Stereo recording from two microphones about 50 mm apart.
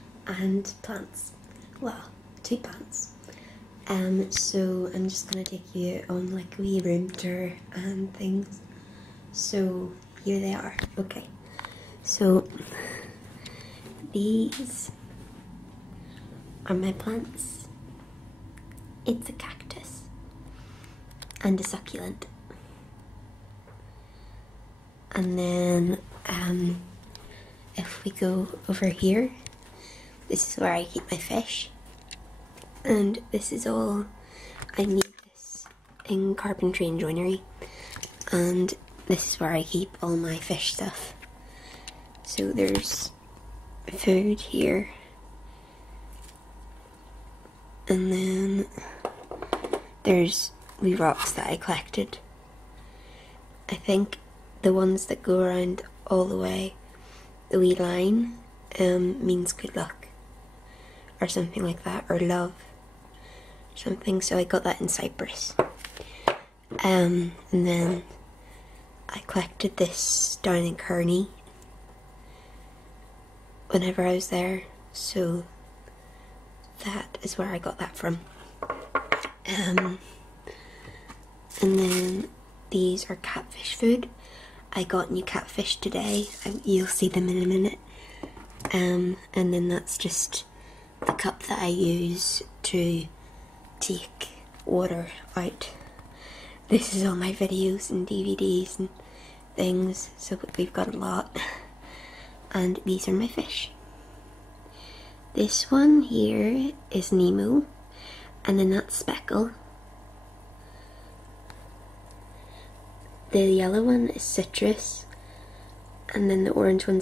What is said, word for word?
and plants. Well, two plants. Um, so I'm just gonna take you on like a wee room tour and things. So here they are. Okay, so these are my plants. It's a cactus and a succulent. And then um, if we go over here, this is where I keep my fish. And this is all, I made this in carpentry and joinery. And this is where I keep all my fish stuff. So there's food here. And then there's wee rocks that I collected. I think the ones that go around all the way, the wee line, um, means good luck. Or something like that, or love. Something, so I got that in Cyprus. Um, and then I collected this down in Kearney whenever I was there, so that is where I got that from. Um, and then these are catfish food. I got new catfish today. I, you'll see them in a minute. Um, and then that's just the cup that I use to take water out. This is all my videos and D V Ds and things, so we've got a lot. And these are my fish. This one here is Nemo, and then that's Speckle. The yellow one is Citrus, and then the orange one's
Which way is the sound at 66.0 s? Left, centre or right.
Centre.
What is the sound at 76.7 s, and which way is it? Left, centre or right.
Speech, centre.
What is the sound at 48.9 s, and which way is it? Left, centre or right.
Music, right.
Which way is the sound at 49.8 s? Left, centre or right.
Right.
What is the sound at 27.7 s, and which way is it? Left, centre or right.
Speech, centre.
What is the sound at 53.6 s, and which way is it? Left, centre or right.
Speech, centre.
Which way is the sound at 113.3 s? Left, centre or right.
Centre.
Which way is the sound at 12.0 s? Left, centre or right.
Left.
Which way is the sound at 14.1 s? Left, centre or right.
Centre.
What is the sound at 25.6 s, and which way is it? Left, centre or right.
Speech, left.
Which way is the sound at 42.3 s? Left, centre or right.
Centre.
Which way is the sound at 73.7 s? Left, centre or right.
Centre.